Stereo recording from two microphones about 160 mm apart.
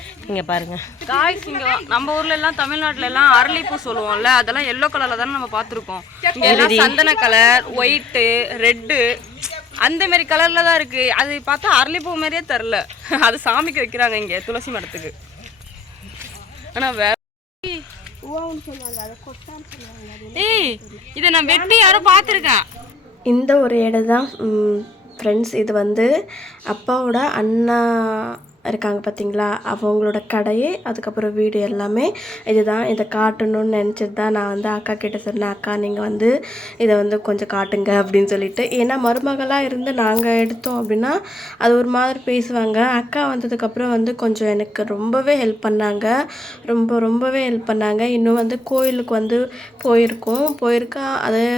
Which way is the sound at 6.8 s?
20° right (ahead or behind).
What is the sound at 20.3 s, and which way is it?
Speech, 45° right (ahead or behind).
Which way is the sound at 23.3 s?
5° left (ahead or behind).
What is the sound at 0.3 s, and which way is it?
A man's voice, 10° left (ahead or behind).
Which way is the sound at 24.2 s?
5° right (ahead or behind).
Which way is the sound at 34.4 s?
10° left (ahead or behind).